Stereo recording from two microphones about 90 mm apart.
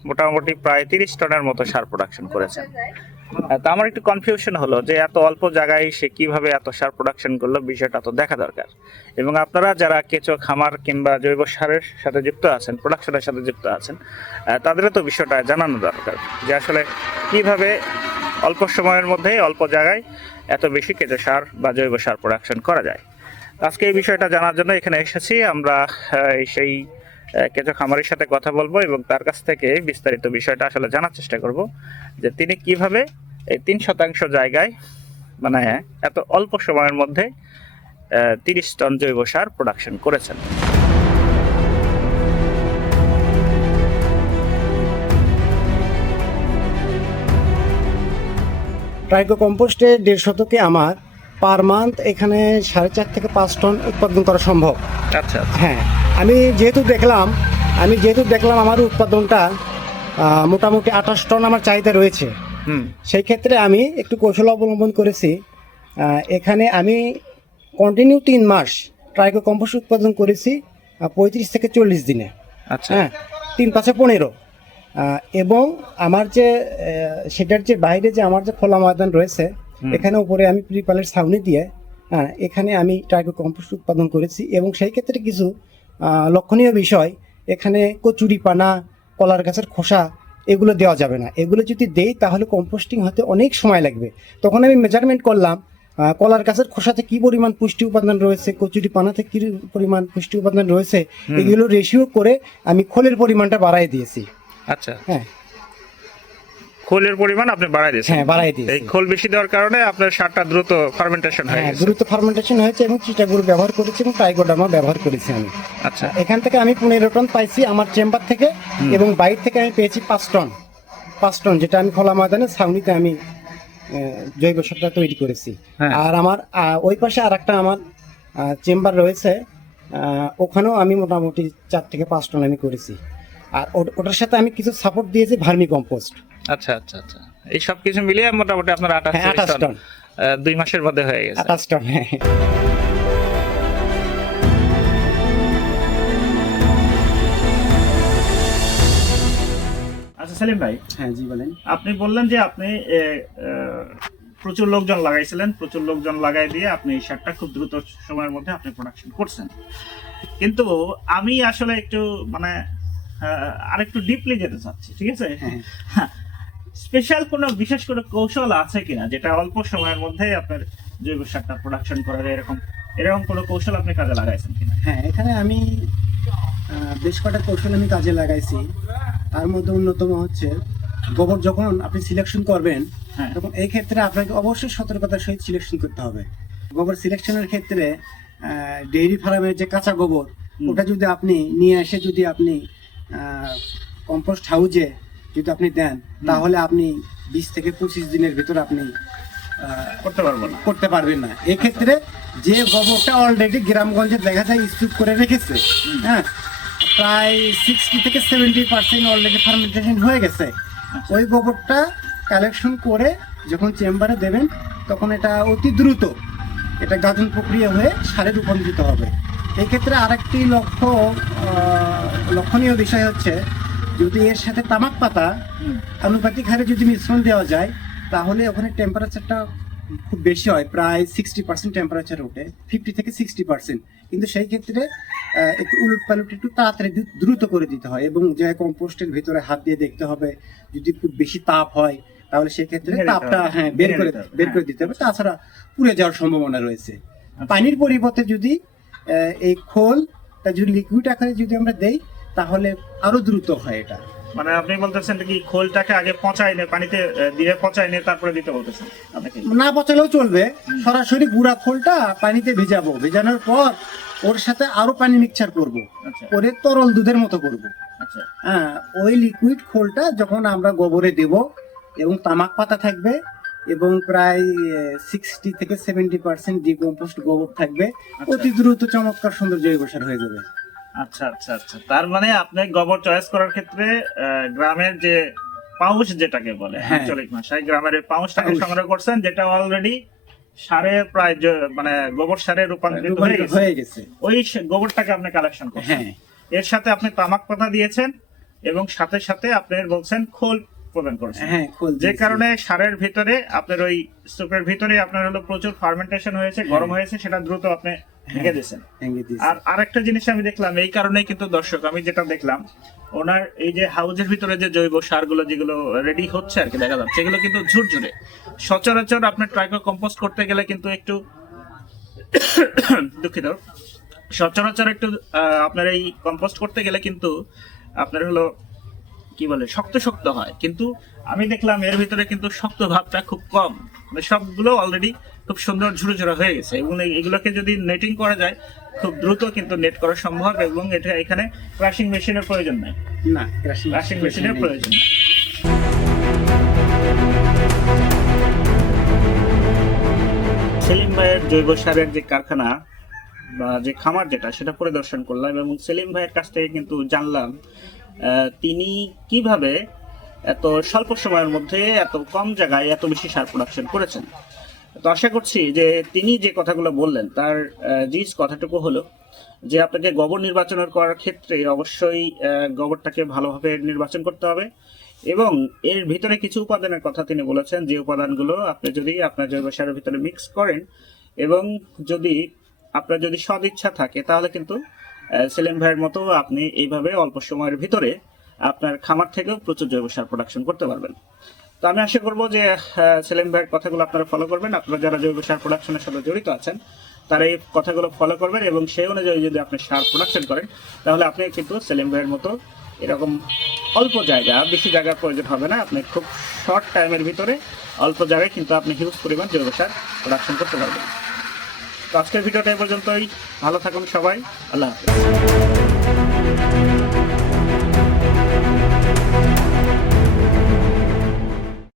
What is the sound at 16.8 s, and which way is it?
Speech, 5° right (ahead or behind).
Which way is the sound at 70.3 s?
40° right (ahead or behind).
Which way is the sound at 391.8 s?
55° right (ahead or behind).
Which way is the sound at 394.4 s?
30° right (ahead or behind).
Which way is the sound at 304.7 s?
25° right (ahead or behind).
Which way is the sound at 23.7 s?
30° right (ahead or behind).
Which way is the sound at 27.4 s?
40° right (ahead or behind).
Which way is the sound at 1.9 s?
30° right (ahead or behind).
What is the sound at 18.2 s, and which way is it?
Music, 30° right (ahead or behind).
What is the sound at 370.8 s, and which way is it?
Speech, 45° right (ahead or behind).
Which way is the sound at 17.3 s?
40° right (ahead or behind).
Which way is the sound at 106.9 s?
40° right (ahead or behind).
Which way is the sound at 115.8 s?
40° right (ahead or behind).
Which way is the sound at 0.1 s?
50° right (ahead or behind).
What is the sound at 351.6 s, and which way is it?
Speech, 45° right (ahead or behind).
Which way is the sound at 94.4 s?
40° right (ahead or behind).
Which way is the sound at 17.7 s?
15° right (ahead or behind).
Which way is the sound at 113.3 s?
30° right (ahead or behind).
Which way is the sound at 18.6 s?
50° right (ahead or behind).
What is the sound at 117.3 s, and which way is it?
Speech, 45° right (ahead or behind).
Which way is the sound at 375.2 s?
45° right (ahead or behind).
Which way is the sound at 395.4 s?
55° right (ahead or behind).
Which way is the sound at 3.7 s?
40° right (ahead or behind).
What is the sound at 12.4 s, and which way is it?
Speech, 50° right (ahead or behind).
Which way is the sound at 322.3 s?
15° right (ahead or behind).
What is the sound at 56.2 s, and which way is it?
Speech, 30° right (ahead or behind).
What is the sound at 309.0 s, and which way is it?
A man's voice, 25° right (ahead or behind).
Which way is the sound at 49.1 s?
25° right (ahead or behind).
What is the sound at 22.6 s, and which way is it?
Speech, 35° right (ahead or behind).